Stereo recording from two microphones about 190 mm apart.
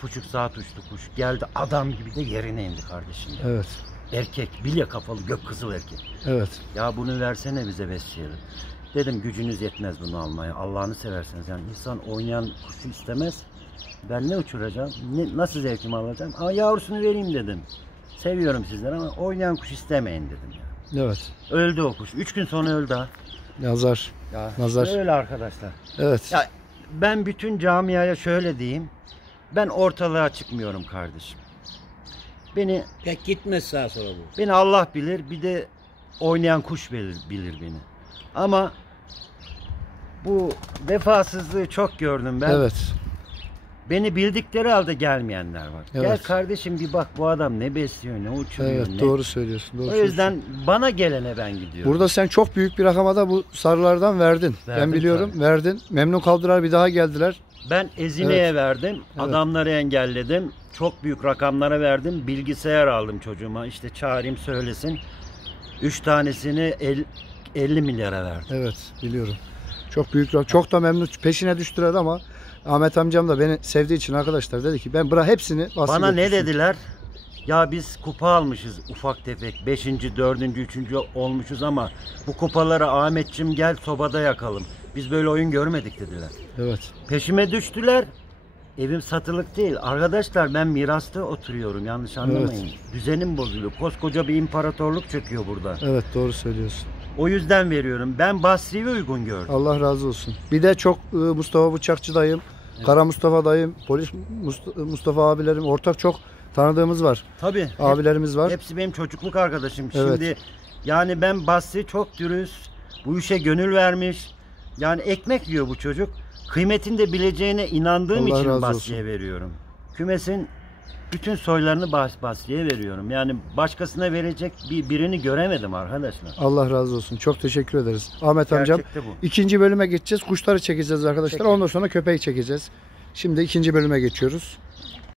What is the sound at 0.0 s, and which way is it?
Speech, 5° left (ahead or behind).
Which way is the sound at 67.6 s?
Centre (ahead or behind).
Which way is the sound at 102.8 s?
20° left (ahead or behind).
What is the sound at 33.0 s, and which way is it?
Speech, 55° left (ahead or behind).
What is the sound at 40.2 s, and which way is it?
Speech, 15° right (ahead or behind).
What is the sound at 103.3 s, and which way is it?
Speech, centre (ahead or behind).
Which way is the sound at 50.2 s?
5° left (ahead or behind).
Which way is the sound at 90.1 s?
5° left (ahead or behind).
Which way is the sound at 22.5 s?
5° left (ahead or behind).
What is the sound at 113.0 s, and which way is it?
Speech, centre (ahead or behind).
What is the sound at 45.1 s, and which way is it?
Speech, 10° left (ahead or behind).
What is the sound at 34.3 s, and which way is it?
Speech, centre (ahead or behind).